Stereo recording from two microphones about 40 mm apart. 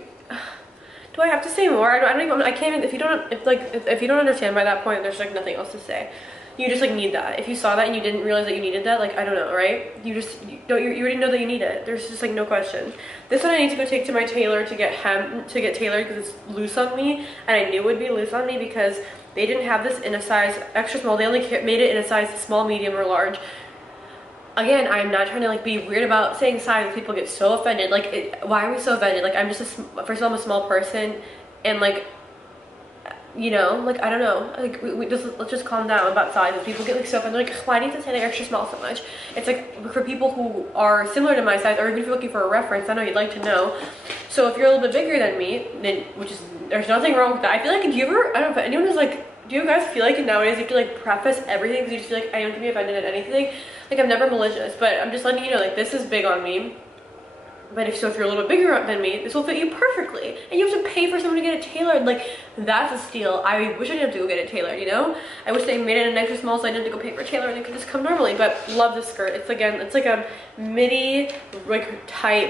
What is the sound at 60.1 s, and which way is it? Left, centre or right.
A woman's voice, centre.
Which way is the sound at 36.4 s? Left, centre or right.
Centre.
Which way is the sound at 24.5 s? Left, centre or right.
Centre.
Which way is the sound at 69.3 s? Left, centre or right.
Centre.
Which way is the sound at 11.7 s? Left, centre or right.
Centre.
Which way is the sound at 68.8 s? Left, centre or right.
Right.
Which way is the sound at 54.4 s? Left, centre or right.
Centre.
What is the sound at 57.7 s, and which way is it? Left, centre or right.
A woman's voice, centre.